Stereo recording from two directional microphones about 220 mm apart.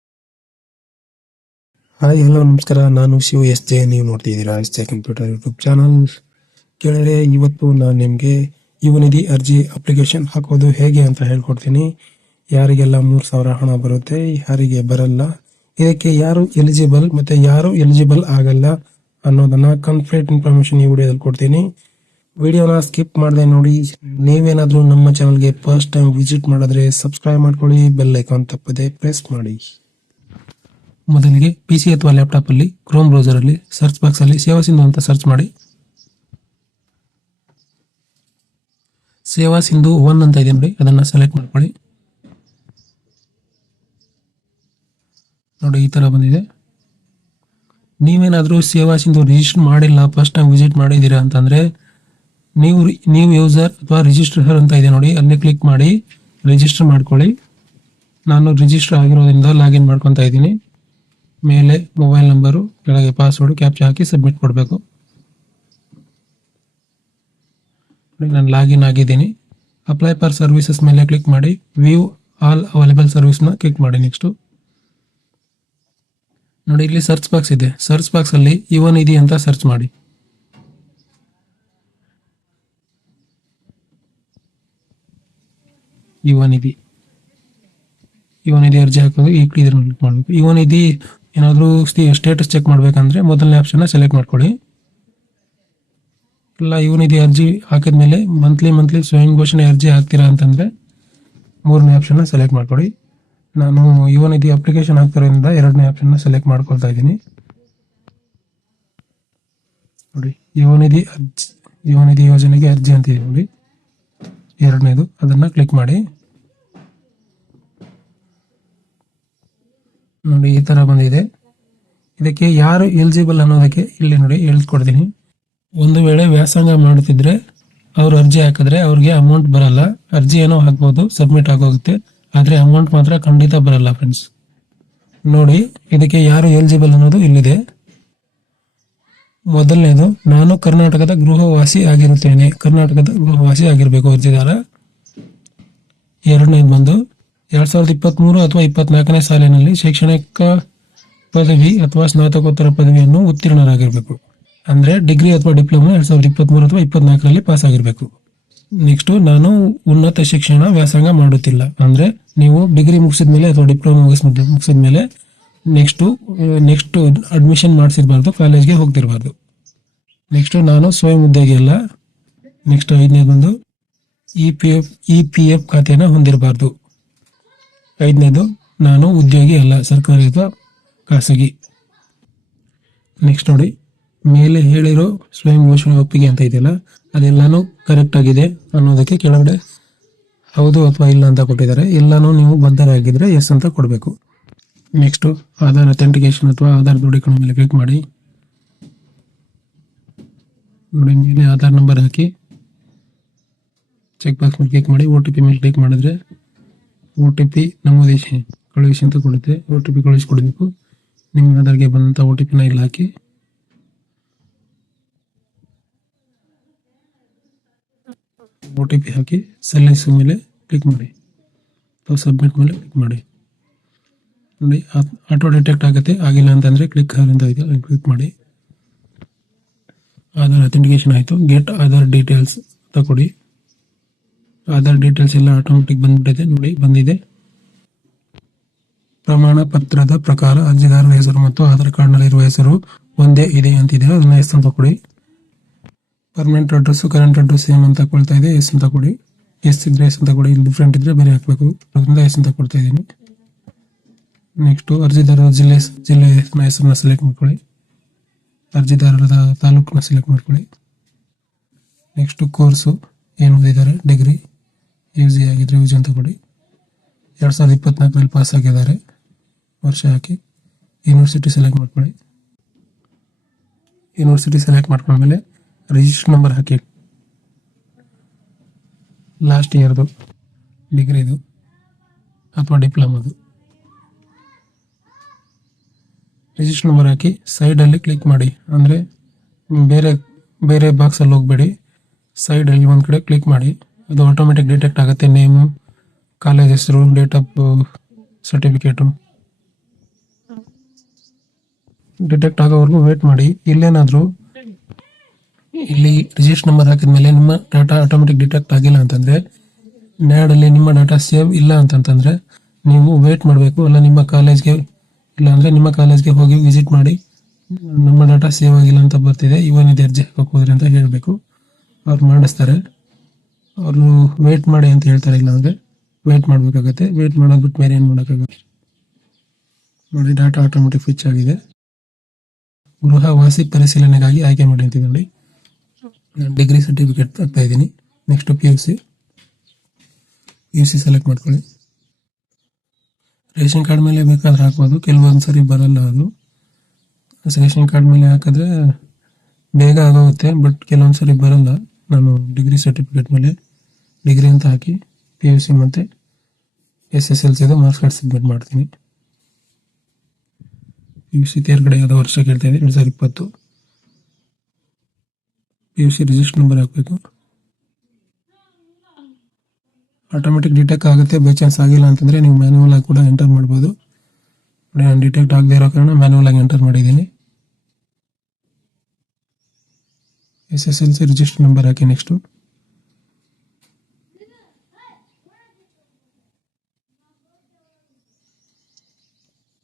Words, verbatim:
Hi hello ನಮಸ್ಕಾರ, ನಾನು Shiva S J. ನೀವು ನೋಡ್ತಿದ್ದೀರಾ S J computer YouTube channel. ಕೇಳಿದ್ರೆ ಇವತ್ತು ನಾನು ನಿಮಗೆ ಯುವನಿಧಿ ಅರ್ಜಿ ಅಪ್ಲಿಕೇಶನ್ ಹಾಕೋದು ಹೇಗೆ ಅಂತ ಹೇಳ್ಕೊಡ್ತೀನಿ. ಯಾರಿಗೆಲ್ಲ ಮೂರು ಸಾವಿರ ಹಣ ಬರುತ್ತೆ, ಯಾರಿಗೆ ಬರಲ್ಲ, ಇದಕ್ಕೆ ಯಾರು ಎಲಿಜಿಬಲ್ ಮತ್ತು ಯಾರು ಎಲಿಜಿಬಲ್ ಆಗಲ್ಲ ಅನ್ನೋದನ್ನ ಕಂಪ್ಲೀಟ್ ಇನ್ಫಾರ್ಮೇಶನ್ ಈ ವಿಡಿಯೋದಲ್ಲಿ ಕೊಡ್ತೀನಿ. ವಿಡಿಯೋನ ಸ್ಕಿಪ್ ಮಾಡದೆ ನೋಡಿ. ನೀವೇನಾದರೂ ನಮ್ಮ ಚಾನಲ್ಗೆ ಫಸ್ಟ್ ಟೈಮ್ ವಿಸಿಟ್ ಮಾಡಿದ್ರೆ ಸಬ್ಸ್ಕ್ರೈಬ್ ಮಾಡ್ಕೊಳ್ಳಿ, ಬೆಲ್ ಐಕಾನ್ ತಪ್ಪದೆ ಪ್ರೆಸ್ ಮಾಡಿ. ಮೊದಲಿಗೆ ಪಿ ಸಿ ಅಥವಾ ಲ್ಯಾಪ್ಟಾಪ್ ಅಲ್ಲಿ ಕ್ರೋಮ್ ಬ್ರೌಸರ್ ಅಲ್ಲಿ ಸರ್ಚ್ ಬಾಕ್ಸ್ ಅಲ್ಲಿ ಸೇವಾ ಸಿಂಧು ಅಂತ ಸರ್ಚ್ ಮಾಡಿ. ಸೇವಾ ಸಿಂಧು ಒನ್ ಅಂತ ಇದೆ ನೋಡಿ, ಅದನ್ನ ಸೆಲೆಕ್ಟ್ ಮಾಡ್ಕೊಳ್ಳಿ. ನೋಡಿ ಈ ತರ ಬಂದಿದೆ. ನೀವೇನಾದ್ರೂ ಸೇವಾ ಸಿಂಧು ರಿಜಿಸ್ಟರ್ ಮಾಡಿಲ್ಲ, ಫಸ್ಟ್ ಟೈಮ್ ವಿಸಿಟ್ ಮಾಡಿದ್ದೀರಾ ಅಂತಂದ್ರೆ ನೀವು ನೀವು ಯೂಸರ್ ಅಥವಾ ರಿಜಿಸ್ಟರ್ ಅಂತ ಇದೆ ನೋಡಿ, ಅಲ್ಲಿ ಕ್ಲಿಕ್ ಮಾಡಿ ರಿಜಿಸ್ಟರ್ ಮಾಡ್ಕೊಳ್ಳಿ. ನಾನು ರಿಜಿಸ್ಟರ್ ಆಗಿರೋದ್ರಿಂದ ಲಾಗಿನ್ ಮಾಡ್ಕೊತಾ ಇದ್ದೀನಿ. ಮೇಲೆ ಮೊಬೈಲ್ ನಂಬರು, ಕೆಳಗೆ ಪಾಸ್ವರ್ಡ್, ಕ್ಯಾಪ್ಚಾ ಹಾಕಿ ಸಬ್ಮಿಟ್ ಕೊಡಬೇಕು. ನಾನು ಲಾಗಿನ್ ಆಗಿದ್ದೀನಿ. ಅಪ್ಲೈ ಫಾರ್ ಸರ್ವಿಸಸ್ ಮೇಲೆ ಕ್ಲಿಕ್ ಮಾಡಿ ವ್ಯೂ ಆಲ್ ಅವೈಲೇಬಲ್ ಸರ್ವಿಸ್ನ ಕ್ಲಿಕ್ ಮಾಡಿ. ನೆಕ್ಸ್ಟು ನೋಡಿ ಇಲ್ಲಿ ಸರ್ಚ್ ಬಾಕ್ಸ್ ಇದೆ. ಸರ್ಚ್ ಬಾಕ್ಸ್ ಅಲ್ಲಿ ಯುವನಿಧಿ ಅಂತ ಸರ್ಚ್ ಮಾಡಿ. ಯುವನಿಧಿ ಯುವನಿಧಿ ಅರ್ಜಿ ಹಾಕೋದು ಈ ಕ್ಲಿಕ್ ಮಾಡಬೇಕು. ಯುವನಿಧಿ ಏನಾದರೂ ಸ್ಟೇಟಸ್ ಚೆಕ್ ಮಾಡ್ಬೇಕಂದ್ರೆ ಮೊದಲನೇ ಆಪ್ಷನ್ ಸೆಲೆಕ್ಟ್ ಮಾಡ್ಕೊಳ್ಳಿ. ಇಲ್ಲ ಯುವನಿಧಿ ಅರ್ಜಿ ಹಾಕಿದ್ಮೇಲೆ ಮಂತ್ಲಿ ಮಂತ್ಲಿ ಸ್ವಯಂ ಘೋಷಣೆ ಅರ್ಜಿ ಹಾಕ್ತೀರಾ ಅಂತಂದ್ರೆ ಮೂರನೇ ಆಪ್ಷನ್ ಸೆಲೆಕ್ಟ್ ಮಾಡ್ಕೊಳ್ಳಿ. ನಾನು ಯುವನಿಧಿ ಅಪ್ಲಿಕೇಶನ್ ಹಾಕ್ತಿರೋದ್ರಿಂದ ಎರಡನೇ ಆಪ್ಷನ್ ಸೆಲೆಕ್ಟ್ ಮಾಡ್ಕೊಳ್ತಾ ಇದ್ದೀನಿ. ನೋಡಿ ಯುವನಿಧಿ ಅರ್ಜಿ ಯುವನಿಧಿ ಯೋಜನೆಗೆ ಅರ್ಜಿ ಅಂತಿದೆ ನೋಡಿ, ಎರಡನೇದು, ಅದನ್ನ ಕ್ಲಿಕ್ ಮಾಡಿ. ನೋಡಿ ಈ ತರ ಬಂದಿದೆ. ಇದಕ್ಕೆ ಯಾರು ಎಲಿಜಿಬಲ್ ಅನ್ನೋದಕ್ಕೆ ಇಲ್ಲಿ ನೋಡಿ ಹೇಳ್ಕೊಡ್ತೀನಿ. ಒಂದು ವೇಳೆ ವ್ಯಾಸಂಗ ಮಾಡುತ್ತಿದ್ರೆ ಅವ್ರು ಅರ್ಜಿ ಹಾಕಿದ್ರೆ ಅವ್ರಿಗೆ ಅಮೌಂಟ್ ಬರಲ್ಲ. ಅರ್ಜಿ ಏನೋ ಹಾಕ್ಬೋದು, ಸಬ್ಮಿಟ್ ಆಗೋಗುತ್ತೆ, ಆದ್ರೆ ಅಮೌಂಟ್ ಮಾತ್ರ ಖಂಡಿತ ಬರಲ್ಲ ಫ್ರೆಂಡ್ಸ್. ನೋಡಿ ಇದಕ್ಕೆ ಯಾರು ಎಲಿಜಿಬಲ್ ಅನ್ನೋದು ಇಲ್ಲಿದೆ. ಮೊದಲನೇದು, ನಾನು ಕರ್ನಾಟಕದ ಗೃಹವಾಸಿ ಆಗಿರುತ್ತೇನೆ. ಕರ್ನಾಟಕದ ಗೃಹವಾಸಿ ಆಗಿರ್ಬೇಕು ಅರ್ಜಿದಾರ. ಎರಡನೇದು ಬಂದು ಎರಡ್ ಸಾವಿರದ ಇಪ್ಪತ್ತ್ ಮೂರು ಅಥವಾ ಇಪ್ಪತ್ನಾಲ್ಕನೇ ಸಾಲಿನಲ್ಲಿ ಶೈಕ್ಷಣಿಕ ಪದವಿ ಅಥವಾ ಸ್ನಾತಕೋತ್ತರ ಪದವಿಯನ್ನು ಉತ್ತೀರ್ಣರಾಗಿರ್ಬೇಕು. ಅಂದ್ರೆ ಡಿಗ್ರಿ ಅಥವಾ ಡಿಪ್ಲೊಮಾ ಎರಡ್ ಸಾವಿರದ ಇಪ್ಪತ್ತ್ ಮೂರು ಅಥವಾ ಇಪ್ಪತ್ನಾಲ್ಕರಲ್ಲಿ ಪಾಸ್ ಆಗಿರ್ಬೇಕು. ನೆಕ್ಸ್ಟ್, ನಾನು ಉನ್ನತ ಶಿಕ್ಷಣ ವ್ಯಾಸಂಗ ಮಾಡುತ್ತಿಲ್ಲ. ಅಂದ್ರೆ ನೀವು ಡಿಗ್ರಿ ಮುಗಿಸಿದ್ಮೇಲೆ ಅಥವಾ ಡಿಪ್ಲೊಮಾ ಮುಗಿಸಿದ್ಮೇಲೆ ನೆಕ್ಸ್ಟ್ ನೆಕ್ಸ್ಟ್ ಅಡ್ಮಿಷನ್ ಮಾಡಿಸಿರ್ಬಾರ್ದು, ಕಾಲೇಜ್ಗೆ ಹೋಗ್ತಿರ್ಬಾರ್ದು. ನೆಕ್ಸ್ಟ್, ನಾನು ಸ್ವಯಂ ಉದ್ಯೋಗಿ ಅಲ್ಲ. ನೆಕ್ಸ್ಟ್ ಐದನೇದು ಬಂದು E P F E P F ಖಾತೆಯನ್ನು ಹೊಂದಿರಬಾರ್ದು. ಐದನೇದು, ನಾನು ಉದ್ಯೋಗಿ ಅಲ್ಲ, ಸರ್ಕಾರಿ ಅಥವಾ ಖಾಸಗಿ. ನೆಕ್ಸ್ಟ್ ನೋಡಿ, ಮೇಲೆ ಹೇಳಿರೋ ಸ್ವಯಂ ಘೋಷಣೆ ಒಪ್ಪಿಗೆ ಅಂತ ಇದೆಯಲ್ಲ, ಅದೆಲ್ಲಾನು ಕರೆಕ್ಟ್ ಆಗಿದೆ ಅನ್ನೋದಕ್ಕೆ ಕೆಳಗಡೆ ಹೌದು ಅಥವಾ ಇಲ್ಲ ಅಂತ ಕೊಟ್ಟಿದ್ದಾರೆ. ಎಲ್ಲಾನು ನೀವು ಬದ್ಧರಾಗಿದ್ರೆ ಎಸ್ ಅಂತ ಕೊಡಬೇಕು. ನೆಕ್ಸ್ಟ್, ಆಧಾರ್ ಅಥೆಂಟಿಕೇಶನ್ ಅಥವಾ ಆಧಾರ್ ದೃಢೀಕರಣ ಮೇಲೆ ಕ್ಲಿಕ್ ಮಾಡಿ. ನೋಡಿ ಮೇಲೆ ಆಧಾರ್ ನಂಬರ್ ಹಾಕಿ ಚೆಕ್ ಬಾಕ್ಸ್ ಮೇಲೆ ಕ್ಲಿಕ್ ಮಾಡಿ ಒ ಟಿ ಪಿ ಮೇಲೆ ಕ್ಲಿಕ್ ಮಾಡಿದ್ರೆ ಒ ಟಿ ಪಿ ನಮೂದಿಸಿ ಕಳುಹಿಸಿ ಅಂತ ಕೊಡುತ್ತೆ. O T P ಕಳುಹಿಸಿಕೊಡ್ಬೇಕು. ನಿಮ್ಮ ಆಧಾರ್ಗೆ ಬಂದಂಥ ಒ ಟಿ ಪಿನ ಇಲ್ಲಿ ಹಾಕಿ ಒ ಟಿ ಪಿ ಹಾಕಿ ಸಲ್ಲಿಸು ಮೇಲೆ ಕ್ಲಿಕ್ ಮಾಡಿ ಅಥವಾ ಸಬ್ಮಿಟ್ ಮೇಲೆ ಕ್ಲಿಕ್ ಮಾಡಿ. ನೋಡಿ ಆಟೋ ಡಿಟೆಕ್ಟ್ ಆಗುತ್ತೆ. ಆಗಿಲ್ಲ ಅಂತಂದರೆ ಕ್ಲಿಕ್ ಅಂತ ಇದೆ, ಕ್ಲಿಕ್ ಮಾಡಿ. ಆಧಾರ್ ಅಥೆಂಟಿಕೇಶನ್ ಆಯಿತು. ಗೆಟ್ ಆಧಾರ್ ಡೀಟೇಲ್ಸ್ ಅಂತ ಕೊಡಿ. ಆಧಾರ್ ಡೀಟೇಲ್ಸ್ ಎಲ್ಲ ಆಟೋಮೆಟಿಕ್ ಬಂದ್ಬಿಟ್ಟಿದೆ. ನೋಡಿ ಬಂದಿದೆ. ಪ್ರಮಾಣ ಪತ್ರದ ಪ್ರಕಾರ ಅರ್ಜಿದಾರರ ಹೆಸರು ಮತ್ತು ಆಧಾರ್ ಕಾರ್ಡ್ನಲ್ಲಿರುವ ಹೆಸರು ಒಂದೇ ಇದೆ ಅಂತಿದೆ. ಅದನ್ನ ಎಸ್ ಅಂತ ಕೊಡಿ. Permanent address current address same ಅಂತ ಕೊಳ್ತಾ ಇದೆ. ಎಸ್ ಅಂತ ಕೊಡಿ. ಎಸ್ ಇದ್ರೆ ಎಸ್ ಅಂತ ಕೊಡಿ. ಇಲ್ಲಿ ಡಿಫ್ರೆಂಟ್ ಇದ್ರೆ ಬೇರೆ ಹಾಕಬೇಕು. ಅದರಿಂದ ಎಸ್ ಅಂತ ಕೊಡ್ತಾ ಇದ್ದೀನಿ. ನೆಕ್ಸ್ಟ್ ಅರ್ಜಿದಾರರ ಜಿಲ್ಲೆ ಜಿಲ್ಲೆ ಹೆಸರನ್ನ ಸೆಲೆಕ್ಟ್ ಮಾಡ್ಕೊಳ್ಳಿ. ಅರ್ಜಿದಾರರ ತಾಲೂಕನ್ನ ಸೆಲೆಕ್ಟ್ ಮಾಡ್ಕೊಳ್ಳಿ. ನೆಕ್ಸ್ಟ್ ಕೋರ್ಸು ಏನು ಓದಿದ್ದಾರೆ, ಡಿಗ್ರಿ, ಯು ಜಿ ಆಗಿದ್ರೆ ಯು ಜಿ ಅಂತ ಕೊಡಿ. ಎರಡು ಸಾವಿರದ ಇಪ್ಪತ್ನಾಲ್ಕರಲ್ಲಿ ಪಾಸ್ ಆಗಿದ್ದಾರೆ, ವರ್ಷ ಹಾಕಿ. ಯೂನಿವರ್ಸಿಟಿ ಸೆಲೆಕ್ಟ್ ಮಾಡ್ಕೊಳ್ಳಿ. ಯೂನಿವರ್ಸಿಟಿ ಸೆಲೆಕ್ಟ್ ಮಾಡ್ಕೊಂಡ್ಮೇಲೆ ರಿಜಿಸ್ಟರ್ ನಂಬರ್ ಹಾಕಿ. ಲಾಸ್ಟ್ ಇಯರ್ದು ಡಿಗ್ರಿದು ಅಥವಾ ಡಿಪ್ಲೊಮಾದು ರಿಜಿಸ್ಟರ್ ನಂಬರ್ ಹಾಕಿ ಸೈಡಲ್ಲಿ ಕ್ಲಿಕ್ ಮಾಡಿ. ಅಂದರೆ ಬೇರೆ ಬೇರೆ ಬಾಕ್ಸಲ್ಲಿ ಹೋಗಬೇಡಿ, ಸೈಡಲ್ಲಿ ಒಂದು ಕಡೆ ಕ್ಲಿಕ್ ಮಾಡಿ. ಅದು ಆಟೋಮೆಟಿಕ್ ಡಿಟೆಕ್ಟ್ ಆಗುತ್ತೆ. ನೇಮು, ಕಾಲೇಜ್ ಹೆಸರು, ಡೇಟ್ ಆಫ್ ಸರ್ಟಿಫಿಕೇಟು ಡಿಟೆಕ್ಟ್ ಆಗೋವರೆಗೂ ವೇಟ್ ಮಾಡಿ. ಇಲ್ಲೇನಾದರೂ ಇಲ್ಲಿ ರಿಜಿಸ್ಟರ್ ನಂಬರ್ ಹಾಕಿದ್ಮೇಲೆ ನಿಮ್ಮ ಡಾಟಾ ಆಟೋಮೆಟಿಕ್ ಡಿಟೆಕ್ಟ್ ಆಗಿಲ್ಲ ಅಂತಂದರೆ, ನ್ಯಾಡಲ್ಲಿ ನಿಮ್ಮ ಡಾಟಾ ಸೇವ್ ಇಲ್ಲ ಅಂತಂತಂದರೆ ನೀವು ವೇಟ್ ಮಾಡಬೇಕು. ಅಲ್ಲ ನಿಮ್ಮ ಕಾಲೇಜ್ಗೆ ಇಲ್ಲ ಅಂದರೆ ನಿಮ್ಮ ಕಾಲೇಜ್ಗೆ ಹೋಗಿ ವಿಸಿಟ್ ಮಾಡಿ, ನಮ್ಮ ಡಾಟಾ ಸೇವ್ ಆಗಿಲ್ಲ ಅಂತ ಬರ್ತಿದೆ, ಇವನಿದೆ ಅರ್ಜಿ ಹಾಕಕ್ಕೆ ಹೋದ್ರಿ ಅಂತ ಹೇಳಬೇಕು. ಅವ್ರು ಮಾಡಿಸ್ತಾರೆ. ಅವರು ವೇಟ್ ಮಾಡಿ ಅಂತ ಹೇಳ್ತಾರೆ. ಇಲ್ಲ ಅಂದರೆ ವೇಟ್ ಮಾಡಬೇಕಾಗತ್ತೆ. ವೇಟ್ ಮಾಡೋದ್ಬಿಟ್ಟು ಬೇರೆ ಏನು ಮಾಡೋಕ್ಕಾಗತ್ತೆ. ನೋಡಿ ಡಾಟಾ ಆಟೋಮೆಟಿಕ್ ಫಿಚ್ ಆಗಿದೆ. ಗೃಹವಾಸಿ ಪರಿಶೀಲನೆಗಾಗಿ ಆಯ್ಕೆ ಮಾಡಿ ಅಂತೀವಿ. ನೋಡಿ ನಾನು ಡಿಗ್ರಿ ಸರ್ಟಿಫಿಕೇಟ್ ಹಾಕ್ತಾ ಇದ್ದೀನಿ. Next P U C P U C select ಮಾಡ್ಕೊಳ್ಳಿ. ರೇಷನ್ ಕಾರ್ಡ್ ಮೇಲೆ ಬೇಕಾದ್ರೆ ಹಾಕ್ಬೋದು, ಕೆಲವೊಂದು ಸರಿ ಬರಲ್ಲ. ಅದು ರೇಷನ್ ಕಾರ್ಡ್ ಮೇಲೆ ಹಾಕಿದ್ರೆ ಬೇಗ ಆಗೋಗುತ್ತೆ, ಬಟ್ ಕೆಲವೊಂದು ಸರಿ ಬರಲ್ಲ. ನಾನು ಡಿಗ್ರಿ ಸರ್ಟಿಫಿಕೇಟ್ ಮೇಲೆ ಡಿಗ್ರಿ ಅಂತ ಹಾಕಿ ಪಿ ಯು ಸಿ ಮತ್ತು ಎಸ್ ಎಸ್ ಎಲ್ ಸಿದು ಮಾರ್ಕ್ಸ್ ಕಾರ್ಡ್ ಸಬ್ಮಿಟ್ ಮಾಡ್ತೀನಿ. ಪಿ ಯು ಸಿ ತೇರ್ಗಡೆ ಯಾವುದೋ ವರ್ಷ ಕೇಳ್ತಾ ಇದೆ, ಎರಡು ಸಾವಿರದ ಇಪ್ಪತ್ತು. P U C register number ಹಾಕಬೇಕು. ಆಟೋಮೆಟಿಕ್ ಡಿಟೆಕ್ಟ್ ಆಗುತ್ತೆ. ಬೈ ಚಾನ್ಸ್ ಆಗಿಲ್ಲ ಅಂತಂದರೆ ನೀವು ಮ್ಯಾನ್ಯುವಲ್ ಆಗಿ ಕೂಡ ಎಂಟರ್ ಮಾಡ್ಬೋದು. ನಾನು ಡಿಟೆಕ್ಟ್ ಆಗದೆ ಇರೋ ಕಾರಣ ಮ್ಯಾನ್ಯುವಲ್ ಆಗಿ ಎಂಟರ್ ಮಾಡಿದ್ದೀನಿ. S S L C register number ಹಾಕಿ. ನೆಕ್ಸ್ಟು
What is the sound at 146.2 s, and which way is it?
Speech, 30° left (ahead or behind).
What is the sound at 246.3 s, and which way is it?
Speech, 10° left (ahead or behind).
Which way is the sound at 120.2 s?
10° left (ahead or behind).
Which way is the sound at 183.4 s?
5° left (ahead or behind).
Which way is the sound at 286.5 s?
10° left (ahead or behind).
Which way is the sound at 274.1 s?
10° left (ahead or behind).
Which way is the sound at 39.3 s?
5° left (ahead or behind).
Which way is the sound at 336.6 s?
15° left (ahead or behind).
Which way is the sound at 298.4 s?
5° left (ahead or behind).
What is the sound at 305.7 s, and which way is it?
Speech, 15° left (ahead or behind).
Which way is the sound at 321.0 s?
15° left (ahead or behind).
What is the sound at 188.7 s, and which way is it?
A man's voice, 15° left (ahead or behind).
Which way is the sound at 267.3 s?
15° left (ahead or behind).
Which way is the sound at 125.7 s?
25° left (ahead or behind).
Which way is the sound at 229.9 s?
15° left (ahead or behind).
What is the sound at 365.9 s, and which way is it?
A man's voice, 10° left (ahead or behind).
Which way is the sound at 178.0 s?
35° left (ahead or behind).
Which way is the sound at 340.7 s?
10° left (ahead or behind).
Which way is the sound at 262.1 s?
15° left (ahead or behind).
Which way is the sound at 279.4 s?
10° left (ahead or behind).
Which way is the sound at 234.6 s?
10° left (ahead or behind).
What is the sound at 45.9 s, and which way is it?
Speech, 5° left (ahead or behind).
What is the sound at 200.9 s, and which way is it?
Speech, 5° left (ahead or behind).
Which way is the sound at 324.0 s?
10° left (ahead or behind).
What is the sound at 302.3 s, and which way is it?
Speech, 10° left (ahead or behind).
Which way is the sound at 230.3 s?
10° left (ahead or behind).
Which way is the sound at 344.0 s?
10° left (ahead or behind).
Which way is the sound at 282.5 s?
5° left (ahead or behind).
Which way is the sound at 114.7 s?
10° left (ahead or behind).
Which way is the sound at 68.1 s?
Centre (ahead or behind).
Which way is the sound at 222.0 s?
5° left (ahead or behind).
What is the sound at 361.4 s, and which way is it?
A man's voice, 5° left (ahead or behind).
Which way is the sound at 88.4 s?
5° left (ahead or behind).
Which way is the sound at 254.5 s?
15° left (ahead or behind).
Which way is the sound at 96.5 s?
5° left (ahead or behind).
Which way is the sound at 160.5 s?
30° left (ahead or behind).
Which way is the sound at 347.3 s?
15° left (ahead or behind).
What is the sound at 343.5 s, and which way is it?
Speech, 15° left (ahead or behind).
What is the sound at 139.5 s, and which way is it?
Speech, 35° left (ahead or behind).